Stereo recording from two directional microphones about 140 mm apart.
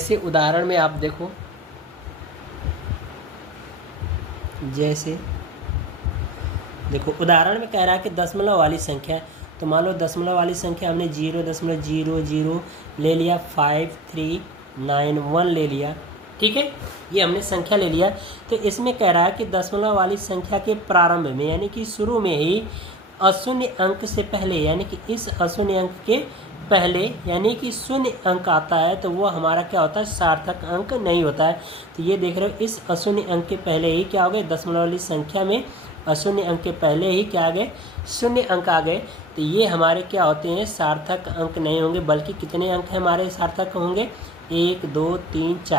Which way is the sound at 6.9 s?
65° right (ahead or behind).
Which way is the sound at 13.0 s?
50° right (ahead or behind).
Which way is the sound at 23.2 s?
40° right (ahead or behind).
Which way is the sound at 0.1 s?
40° right (ahead or behind).